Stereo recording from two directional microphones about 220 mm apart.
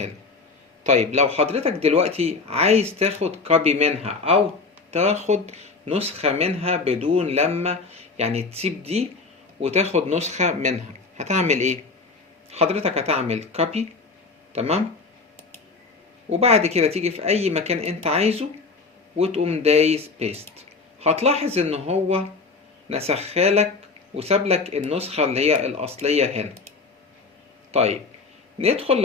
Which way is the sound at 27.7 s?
30° right (ahead or behind).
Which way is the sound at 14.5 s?
30° right (ahead or behind).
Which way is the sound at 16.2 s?
30° right (ahead or behind).